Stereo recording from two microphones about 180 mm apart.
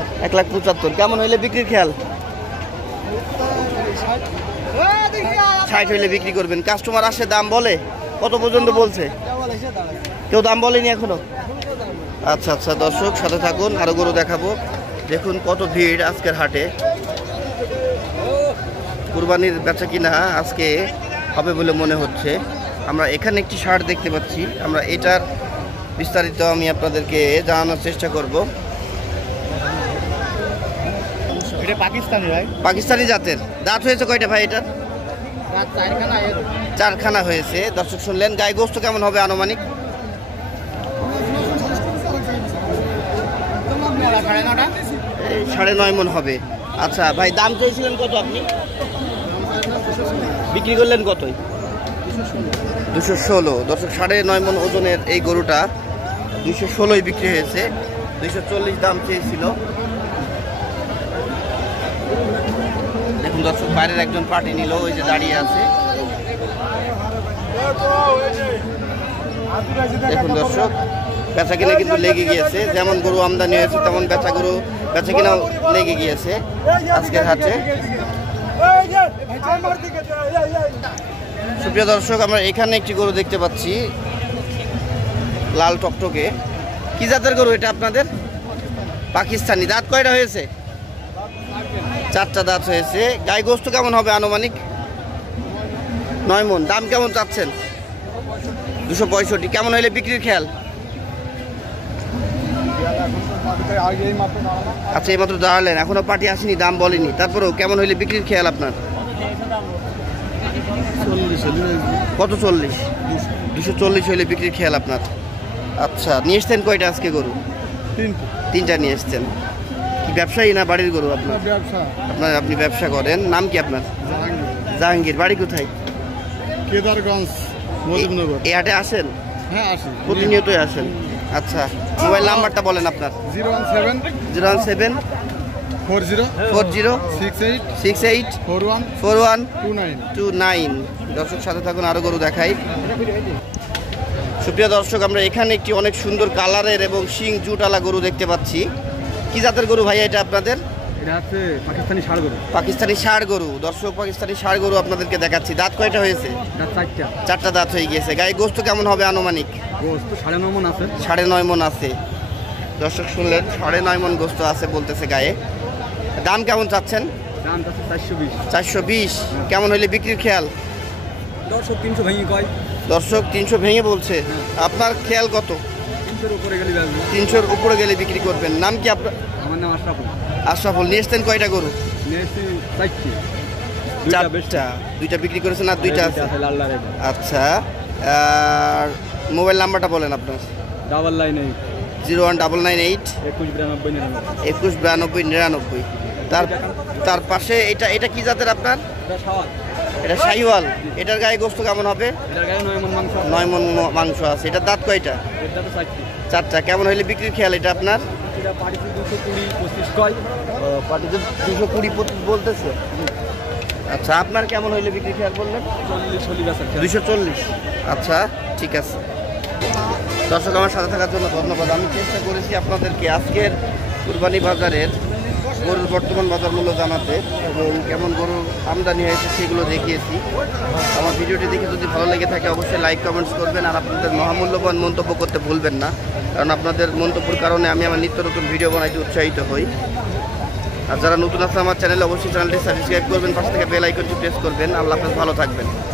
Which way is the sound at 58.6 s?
10° left (ahead or behind).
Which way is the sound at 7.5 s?
10° right (ahead or behind).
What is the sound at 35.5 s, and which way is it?
Speech, 60° right (ahead or behind).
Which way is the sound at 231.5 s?
Centre (ahead or behind).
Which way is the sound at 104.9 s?
5° right (ahead or behind).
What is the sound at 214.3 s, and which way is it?
Speech, 10° right (ahead or behind).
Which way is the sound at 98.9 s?
Centre (ahead or behind).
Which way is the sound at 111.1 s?
55° right (ahead or behind).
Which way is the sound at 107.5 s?
5° right (ahead or behind).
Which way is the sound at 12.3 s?
5° left (ahead or behind).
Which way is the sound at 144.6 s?
5° left (ahead or behind).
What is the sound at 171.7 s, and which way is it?
Speech, 70° left (ahead or behind).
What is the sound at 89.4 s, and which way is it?
Speech, centre (ahead or behind).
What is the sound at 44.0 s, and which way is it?
Speech, 60° right (ahead or behind).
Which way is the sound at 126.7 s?
55° right (ahead or behind).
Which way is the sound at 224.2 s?
10° right (ahead or behind).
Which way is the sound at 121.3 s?
60° right (ahead or behind).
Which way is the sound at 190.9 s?
40° left (ahead or behind).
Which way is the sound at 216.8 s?
10° right (ahead or behind).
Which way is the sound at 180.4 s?
Centre (ahead or behind).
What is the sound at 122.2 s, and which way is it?
Speech, centre (ahead or behind).